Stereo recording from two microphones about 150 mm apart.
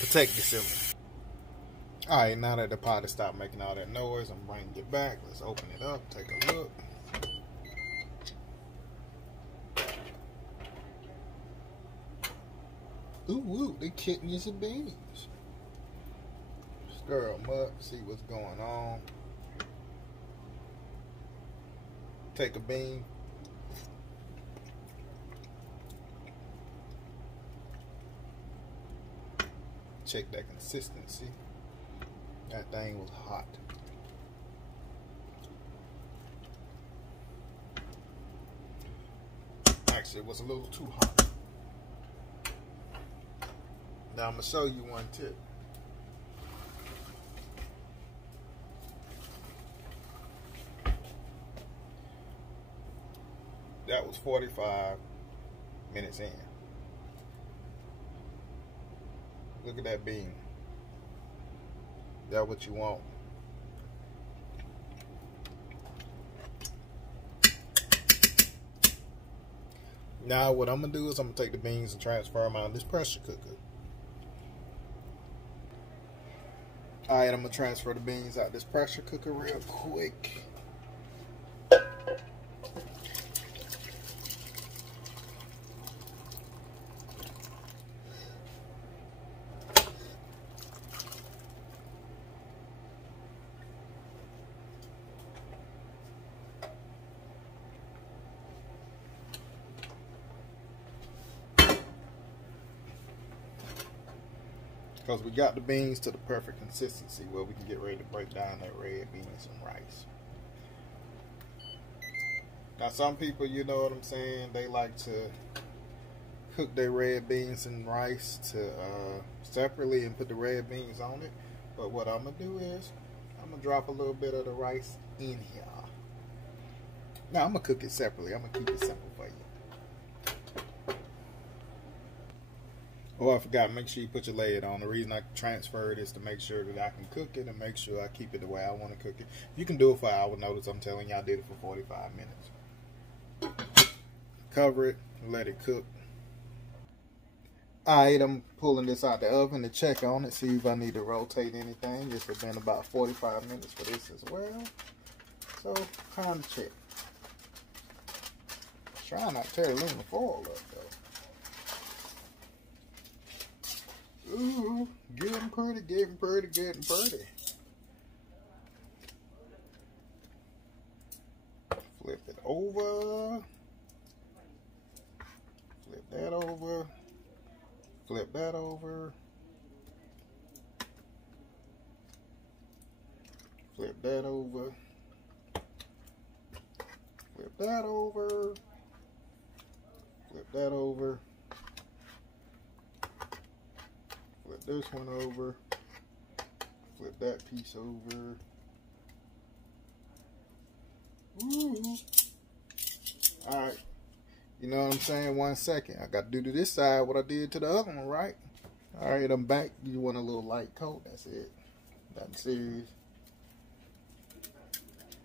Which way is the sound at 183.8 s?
60° left (ahead or behind).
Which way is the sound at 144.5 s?
65° left (ahead or behind).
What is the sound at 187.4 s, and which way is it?
Speech, 45° left (ahead or behind).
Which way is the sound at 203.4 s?
70° left (ahead or behind).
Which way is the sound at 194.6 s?
45° left (ahead or behind).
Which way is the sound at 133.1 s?
55° left (ahead or behind).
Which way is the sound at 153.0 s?
50° left (ahead or behind).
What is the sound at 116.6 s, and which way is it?
Speech, 65° left (ahead or behind).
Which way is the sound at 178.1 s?
50° left (ahead or behind).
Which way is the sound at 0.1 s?
10° right (ahead or behind).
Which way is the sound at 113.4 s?
65° left (ahead or behind).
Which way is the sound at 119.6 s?
70° left (ahead or behind).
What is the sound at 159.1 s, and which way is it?
Speech, 70° left (ahead or behind).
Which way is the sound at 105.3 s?
60° left (ahead or behind).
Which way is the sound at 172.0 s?
55° left (ahead or behind).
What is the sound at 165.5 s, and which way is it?
Speech, 60° left (ahead or behind).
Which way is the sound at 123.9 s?
55° left (ahead or behind).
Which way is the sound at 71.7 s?
40° left (ahead or behind).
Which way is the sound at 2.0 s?
35° left (ahead or behind).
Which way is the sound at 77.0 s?
55° left (ahead or behind).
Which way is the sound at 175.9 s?
55° left (ahead or behind).